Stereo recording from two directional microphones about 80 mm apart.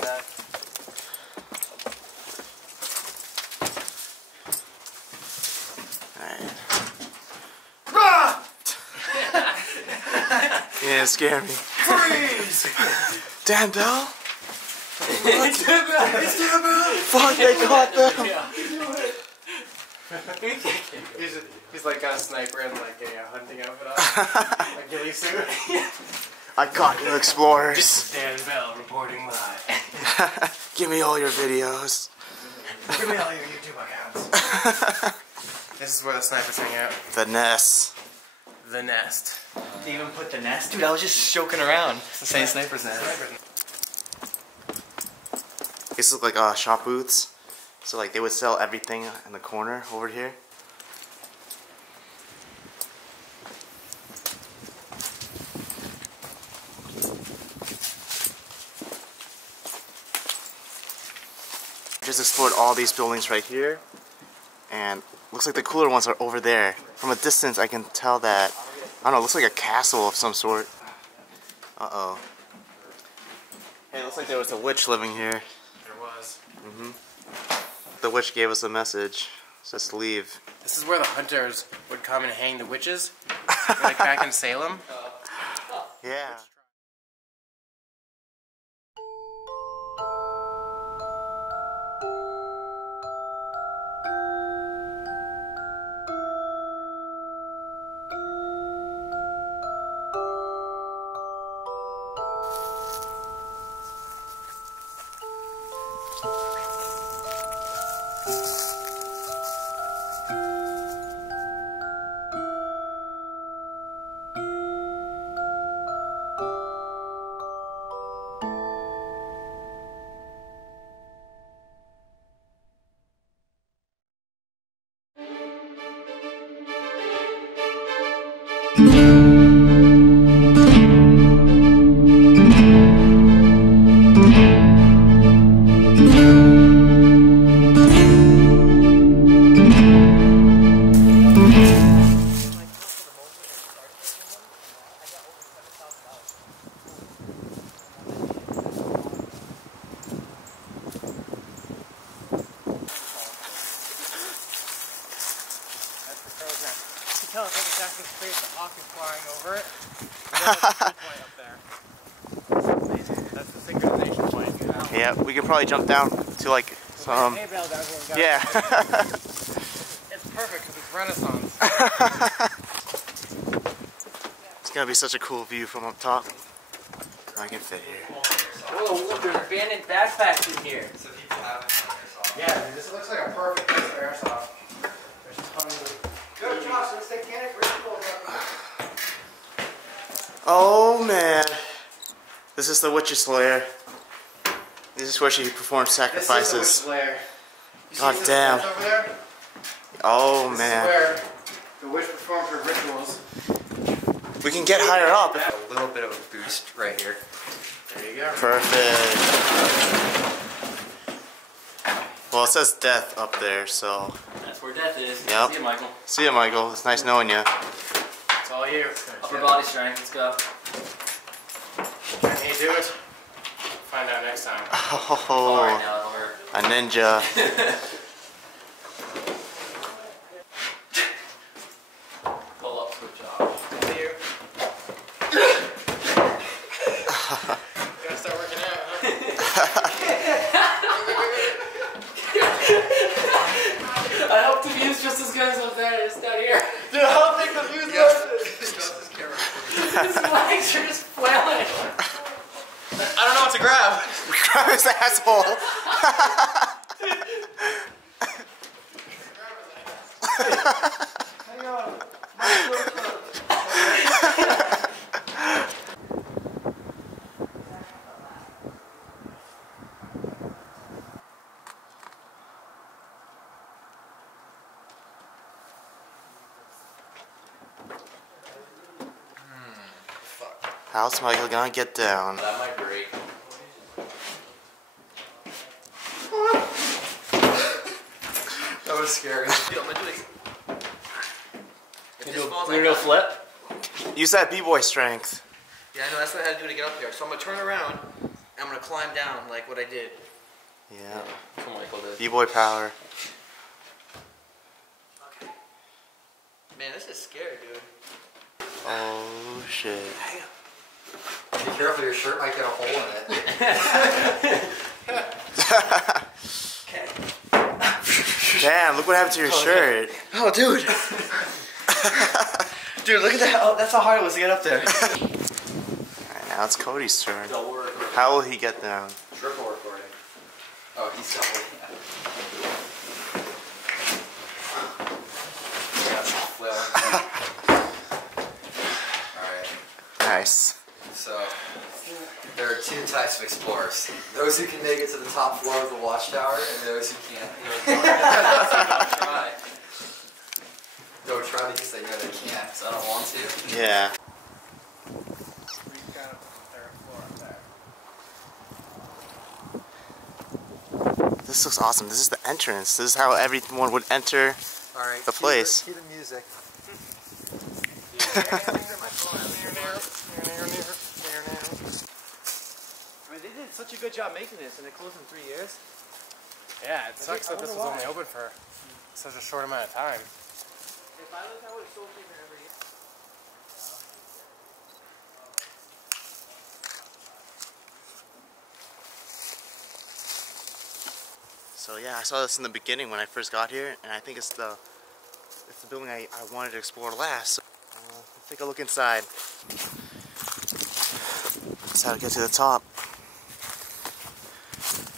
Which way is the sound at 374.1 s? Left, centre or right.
Centre.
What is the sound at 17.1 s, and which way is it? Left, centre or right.
Speech, centre.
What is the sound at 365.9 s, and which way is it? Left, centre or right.
Speech, left.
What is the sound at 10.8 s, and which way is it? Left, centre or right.
Speech, centre.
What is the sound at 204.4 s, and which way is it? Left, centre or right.
Speech, centre.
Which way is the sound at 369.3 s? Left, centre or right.
Centre.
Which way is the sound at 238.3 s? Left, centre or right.
Centre.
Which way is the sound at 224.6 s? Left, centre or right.
Centre.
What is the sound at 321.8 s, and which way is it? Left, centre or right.
Speech, centre.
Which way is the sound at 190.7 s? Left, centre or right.
Centre.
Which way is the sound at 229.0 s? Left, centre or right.
Centre.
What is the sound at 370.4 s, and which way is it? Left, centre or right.
Speech, right.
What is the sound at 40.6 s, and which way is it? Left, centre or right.
Speech, centre.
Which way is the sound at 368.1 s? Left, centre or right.
Centre.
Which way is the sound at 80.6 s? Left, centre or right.
Right.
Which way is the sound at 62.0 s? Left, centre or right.
Centre.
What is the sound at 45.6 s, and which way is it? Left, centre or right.
Speech, centre.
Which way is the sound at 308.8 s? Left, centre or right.
Centre.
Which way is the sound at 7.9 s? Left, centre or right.
Centre.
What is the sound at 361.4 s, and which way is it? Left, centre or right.
Speech, centre.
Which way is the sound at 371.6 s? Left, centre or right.
Left.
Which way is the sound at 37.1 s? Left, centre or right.
Centre.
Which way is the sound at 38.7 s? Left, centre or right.
Left.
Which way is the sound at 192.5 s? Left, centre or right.
Centre.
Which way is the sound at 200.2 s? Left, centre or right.
Centre.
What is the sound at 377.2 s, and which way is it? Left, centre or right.
Speech, right.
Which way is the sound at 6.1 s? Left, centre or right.
Centre.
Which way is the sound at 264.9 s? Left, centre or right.
Centre.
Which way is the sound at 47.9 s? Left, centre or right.
Centre.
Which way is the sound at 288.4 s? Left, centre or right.
Centre.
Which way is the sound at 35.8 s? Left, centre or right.
Left.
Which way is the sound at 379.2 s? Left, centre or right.
Right.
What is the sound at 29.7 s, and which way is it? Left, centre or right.
Speech, centre.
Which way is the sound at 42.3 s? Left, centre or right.
Centre.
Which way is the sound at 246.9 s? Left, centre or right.
Centre.